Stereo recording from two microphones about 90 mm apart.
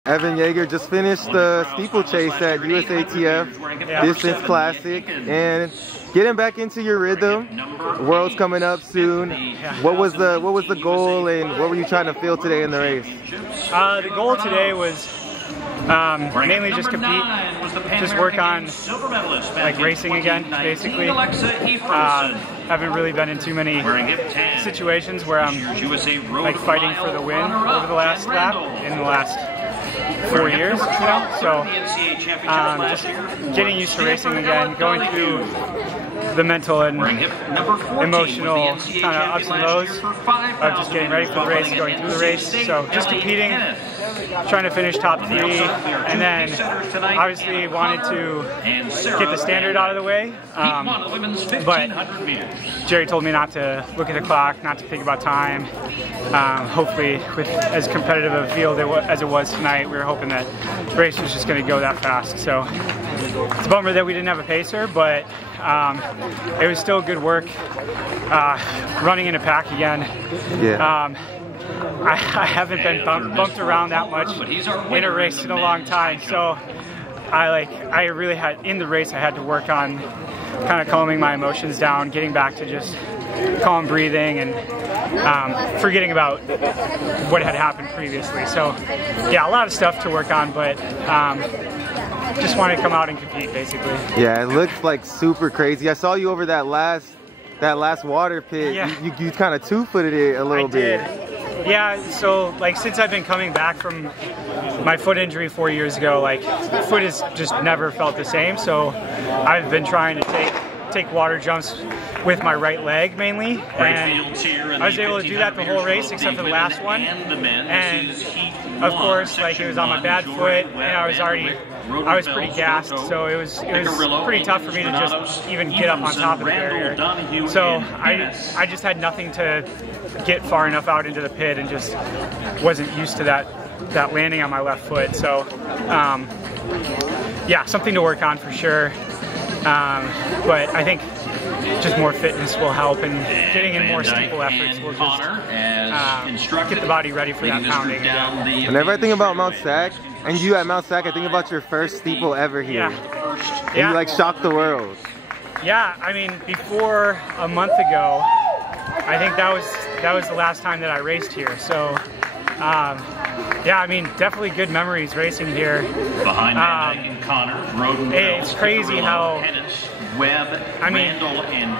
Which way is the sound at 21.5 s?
30° right (ahead or behind).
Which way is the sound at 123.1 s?
10° right (ahead or behind).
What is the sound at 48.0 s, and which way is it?
Speech, 5° right (ahead or behind).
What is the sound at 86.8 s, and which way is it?
Speech, 20° right (ahead or behind).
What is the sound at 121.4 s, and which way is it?
A man's voice, 30° right (ahead or behind).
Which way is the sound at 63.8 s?
15° right (ahead or behind).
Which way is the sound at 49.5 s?
20° right (ahead or behind).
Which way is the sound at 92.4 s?
15° right (ahead or behind).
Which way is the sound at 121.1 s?
10° right (ahead or behind).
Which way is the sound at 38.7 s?
30° right (ahead or behind).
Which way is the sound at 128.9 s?
15° right (ahead or behind).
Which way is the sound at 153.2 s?
25° right (ahead or behind).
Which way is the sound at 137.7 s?
10° right (ahead or behind).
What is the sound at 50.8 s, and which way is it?
A man's voice, 30° right (ahead or behind).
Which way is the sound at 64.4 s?
20° right (ahead or behind).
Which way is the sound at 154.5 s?
25° right (ahead or behind).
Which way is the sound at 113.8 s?
25° right (ahead or behind).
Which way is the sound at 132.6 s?
20° right (ahead or behind).